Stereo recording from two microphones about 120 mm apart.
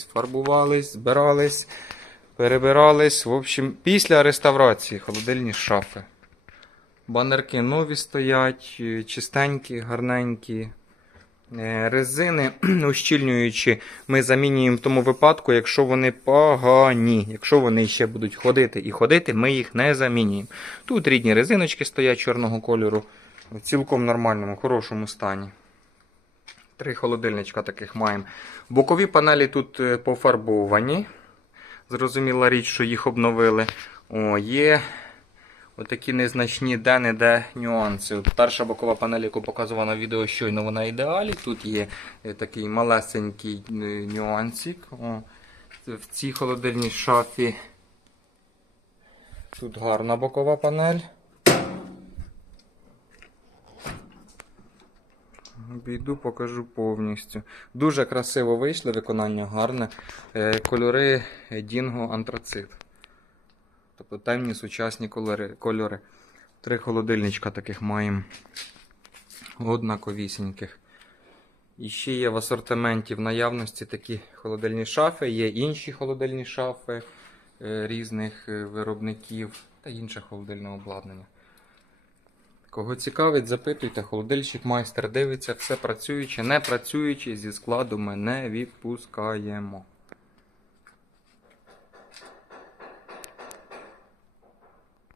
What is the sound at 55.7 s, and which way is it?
Speech, 20° left (ahead or behind).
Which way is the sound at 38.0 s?
50° right (ahead or behind).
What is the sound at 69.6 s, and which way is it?
Speech, centre (ahead or behind).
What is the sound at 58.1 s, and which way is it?
Speech, 25° right (ahead or behind).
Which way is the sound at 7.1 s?
45° left (ahead or behind).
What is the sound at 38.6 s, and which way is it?
Speech, 35° right (ahead or behind).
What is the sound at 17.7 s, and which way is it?
Speech, 35° right (ahead or behind).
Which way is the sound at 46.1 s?
10° right (ahead or behind).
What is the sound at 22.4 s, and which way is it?
Speech, 40° right (ahead or behind).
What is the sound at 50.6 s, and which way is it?
Speech, 45° right (ahead or behind).